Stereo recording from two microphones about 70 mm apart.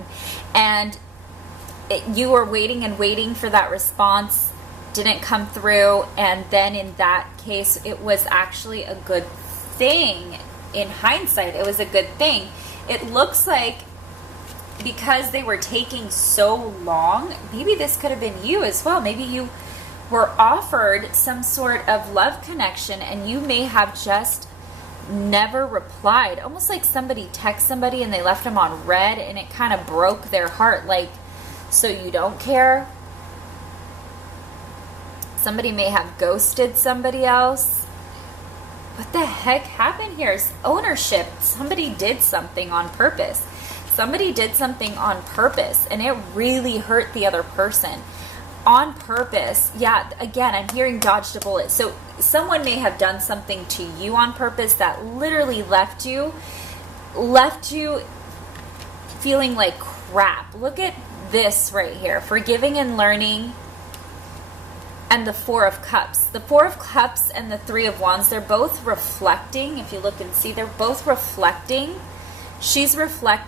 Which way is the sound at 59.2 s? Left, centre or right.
Right.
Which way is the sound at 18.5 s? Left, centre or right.
Right.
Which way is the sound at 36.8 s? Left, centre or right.
Right.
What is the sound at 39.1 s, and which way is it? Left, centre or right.
A woman's voice, right.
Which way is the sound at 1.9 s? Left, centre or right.
Right.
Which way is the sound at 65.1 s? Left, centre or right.
Right.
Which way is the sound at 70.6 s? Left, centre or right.
Right.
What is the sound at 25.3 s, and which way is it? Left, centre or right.
A woman's voice, right.